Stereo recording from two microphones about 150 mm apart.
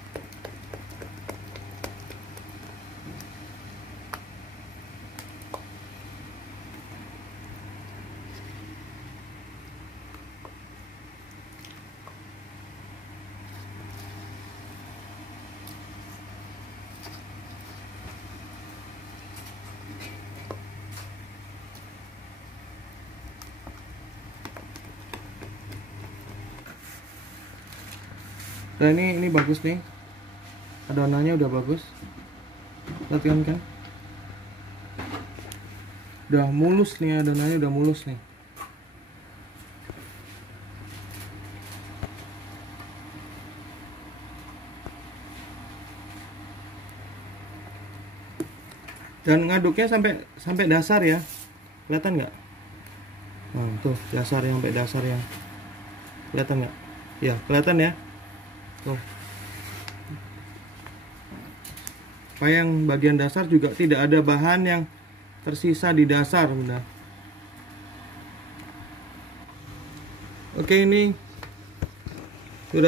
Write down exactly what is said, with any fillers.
Nah ini ini bagus nih, adonannya udah bagus, lihat kan kan, udah mulus nih, adonannya udah mulus nih. Dan ngaduknya sampai sampai dasar ya, kelihatan nggak? Nah tuh dasar yang sampai dasar yang, kelihatan nggak? Ya kelihatan ya. Tuh. Yang bagian dasar juga tidak ada bahan yang tersisa di dasar, bunda. Oke, ini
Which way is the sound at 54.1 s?
60° right (ahead or behind).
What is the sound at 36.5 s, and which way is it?
Speech, 90° right.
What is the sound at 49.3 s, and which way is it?
Speech, 90° right.